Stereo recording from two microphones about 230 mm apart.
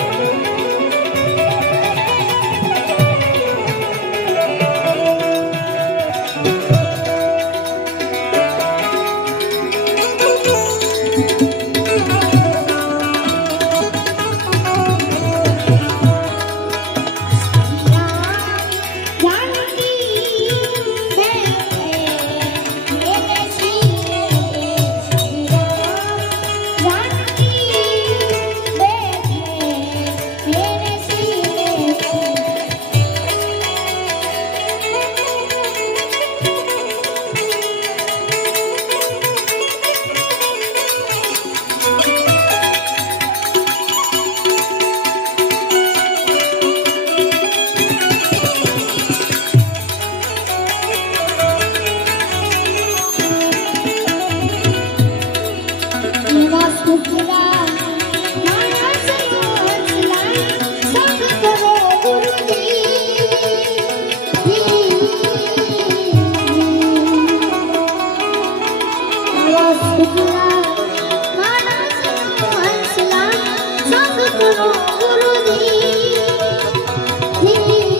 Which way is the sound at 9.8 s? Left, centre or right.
Left.